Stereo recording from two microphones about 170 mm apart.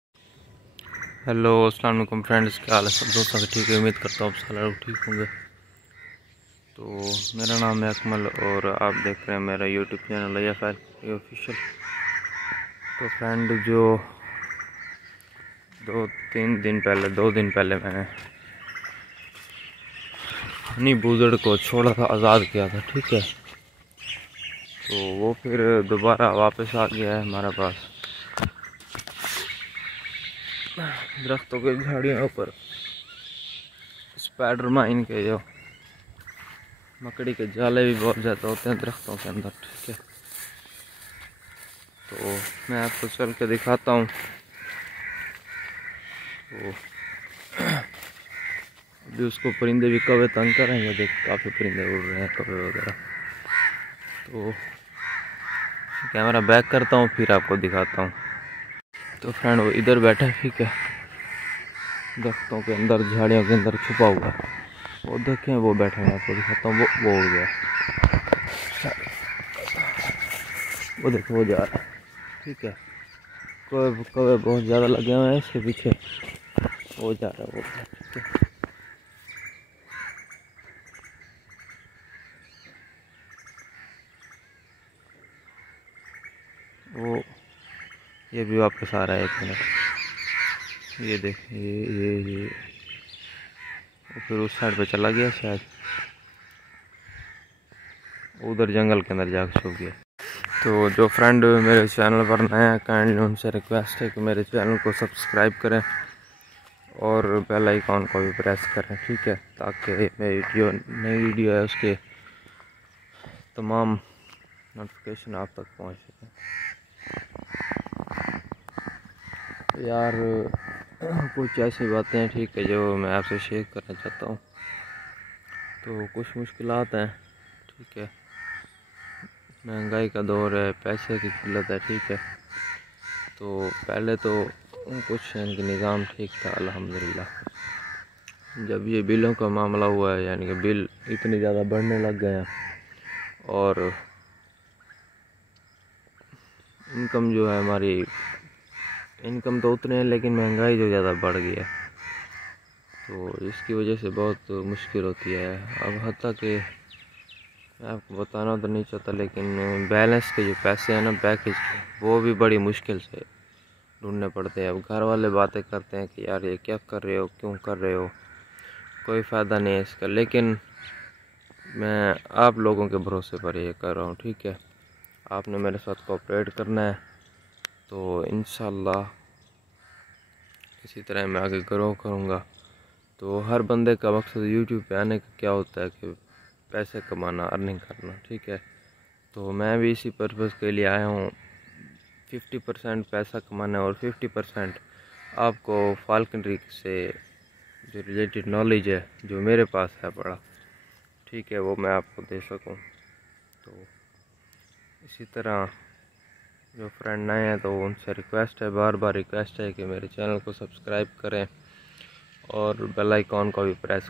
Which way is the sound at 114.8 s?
15° left (ahead or behind).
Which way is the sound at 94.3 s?
20° left (ahead or behind).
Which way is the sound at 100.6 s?
5° left (ahead or behind).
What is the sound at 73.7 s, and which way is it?
Speech, 15° left (ahead or behind).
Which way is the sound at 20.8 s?
10° left (ahead or behind).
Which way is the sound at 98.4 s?
10° left (ahead or behind).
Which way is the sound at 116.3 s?
60° left (ahead or behind).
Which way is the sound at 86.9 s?
10° left (ahead or behind).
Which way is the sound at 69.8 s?
20° left (ahead or behind).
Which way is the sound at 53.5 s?
30° left (ahead or behind).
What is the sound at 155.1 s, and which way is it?
Speech, 30° right (ahead or behind).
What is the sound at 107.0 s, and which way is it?
Speech, 5° left (ahead or behind).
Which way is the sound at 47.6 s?
10° left (ahead or behind).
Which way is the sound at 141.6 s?
15° right (ahead or behind).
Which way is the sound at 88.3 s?
20° left (ahead or behind).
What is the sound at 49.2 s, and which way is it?
Speech, 5° left (ahead or behind).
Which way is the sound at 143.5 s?
Centre (ahead or behind).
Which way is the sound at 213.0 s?
5° left (ahead or behind).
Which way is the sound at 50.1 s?
20° right (ahead or behind).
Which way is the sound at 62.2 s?
5° left (ahead or behind).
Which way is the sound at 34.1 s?
10° left (ahead or behind).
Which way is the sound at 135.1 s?
Centre (ahead or behind).